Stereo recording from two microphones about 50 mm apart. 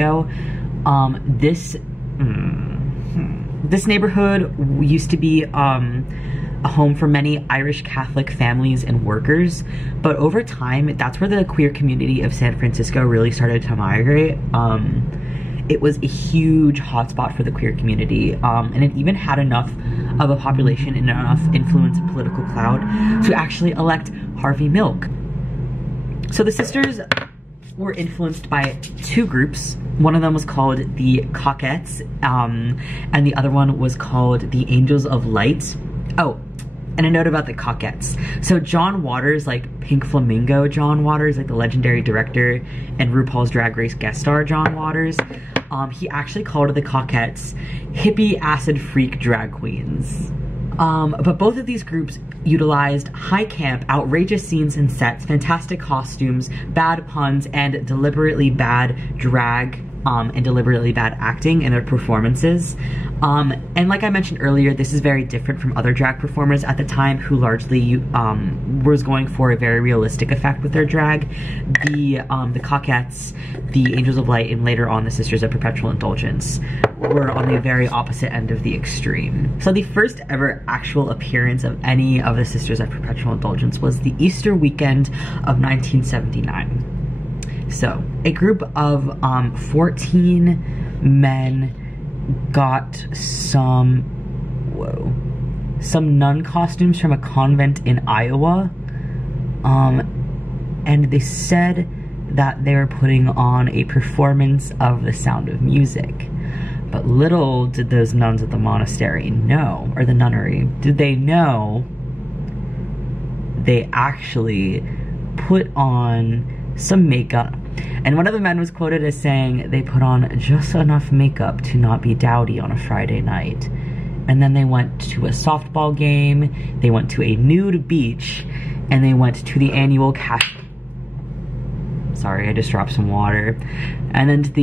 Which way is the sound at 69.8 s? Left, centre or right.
Right.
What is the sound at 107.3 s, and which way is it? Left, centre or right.
Speech, right.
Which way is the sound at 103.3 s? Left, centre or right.
Left.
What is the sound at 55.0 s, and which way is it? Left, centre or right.
Speech, right.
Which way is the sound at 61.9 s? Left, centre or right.
Right.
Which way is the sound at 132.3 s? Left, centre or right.
Centre.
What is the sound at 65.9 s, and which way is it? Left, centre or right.
Speech, centre.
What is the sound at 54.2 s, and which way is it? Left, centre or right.
Speech, right.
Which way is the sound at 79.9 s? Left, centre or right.
Right.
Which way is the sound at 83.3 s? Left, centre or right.
Right.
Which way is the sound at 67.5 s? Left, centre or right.
Right.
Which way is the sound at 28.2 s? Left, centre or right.
Centre.